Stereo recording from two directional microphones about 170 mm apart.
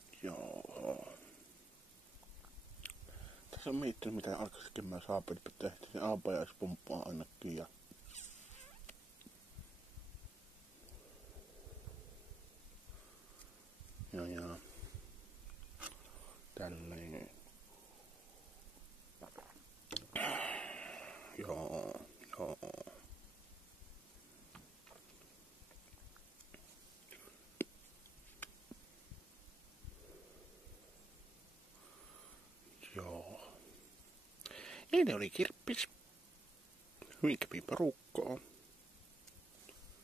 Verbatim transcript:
Joo. Tässä on miettinyt, mitä alkaisikin mä saapeli pitää sen aapajaispumppua ainakin ja ja ja tälleen. Joo, joo. Joo. Eilen oli kirppis. Hyvin kävi porukkaa.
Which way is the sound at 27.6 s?
15° left (ahead or behind).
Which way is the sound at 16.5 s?
10° left (ahead or behind).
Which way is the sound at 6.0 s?
5° left (ahead or behind).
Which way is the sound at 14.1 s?
5° left (ahead or behind).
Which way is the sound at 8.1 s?
45° left (ahead or behind).